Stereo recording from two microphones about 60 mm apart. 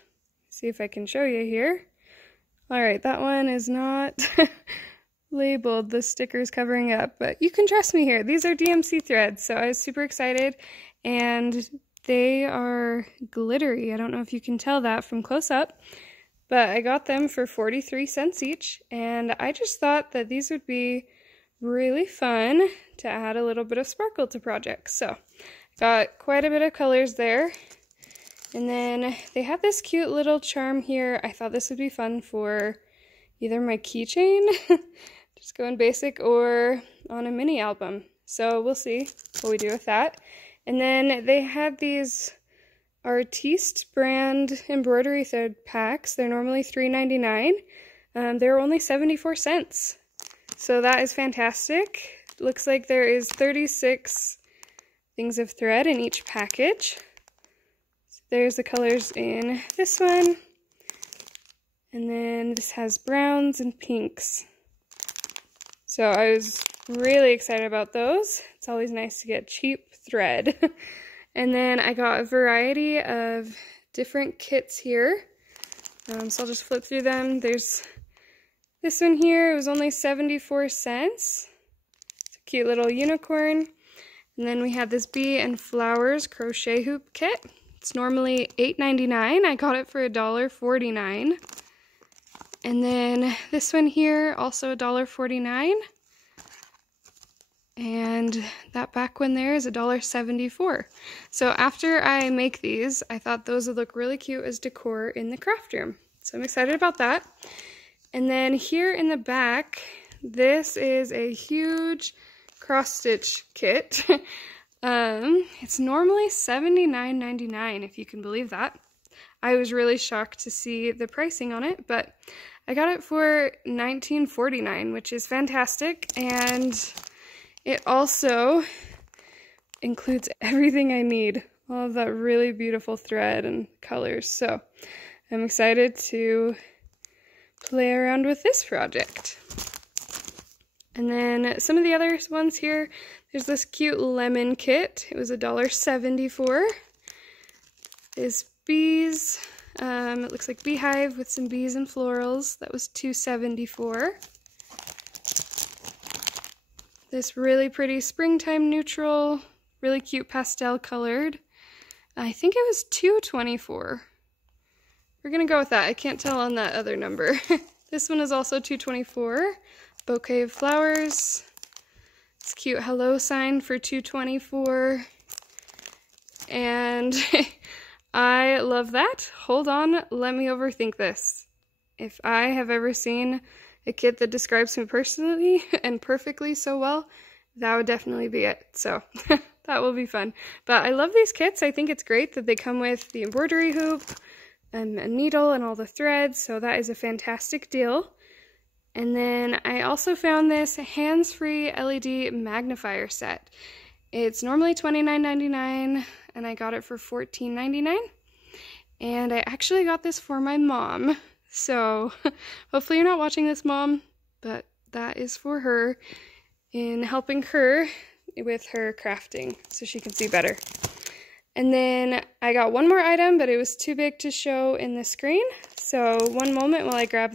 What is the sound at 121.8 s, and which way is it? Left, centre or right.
A woman's voice, centre.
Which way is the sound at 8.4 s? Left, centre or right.
Right.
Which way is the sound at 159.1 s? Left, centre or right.
Centre.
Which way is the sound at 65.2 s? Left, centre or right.
Right.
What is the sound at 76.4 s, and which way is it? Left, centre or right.
Speech, right.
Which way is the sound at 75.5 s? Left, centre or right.
Right.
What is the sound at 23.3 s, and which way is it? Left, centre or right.
Speech, centre.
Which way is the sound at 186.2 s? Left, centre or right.
Right.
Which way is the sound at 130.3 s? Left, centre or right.
Right.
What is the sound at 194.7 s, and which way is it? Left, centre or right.
Speech, right.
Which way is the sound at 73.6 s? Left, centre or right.
Right.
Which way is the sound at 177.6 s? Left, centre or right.
Centre.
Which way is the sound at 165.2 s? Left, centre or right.
Centre.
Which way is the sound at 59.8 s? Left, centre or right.
Right.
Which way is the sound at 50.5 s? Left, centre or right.
Right.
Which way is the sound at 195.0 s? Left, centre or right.
Right.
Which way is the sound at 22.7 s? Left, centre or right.
Centre.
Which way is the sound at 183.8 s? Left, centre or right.
Right.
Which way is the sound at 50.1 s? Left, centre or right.
Right.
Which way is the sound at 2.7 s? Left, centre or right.
Right.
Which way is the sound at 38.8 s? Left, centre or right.
Right.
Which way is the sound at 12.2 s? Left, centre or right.
Centre.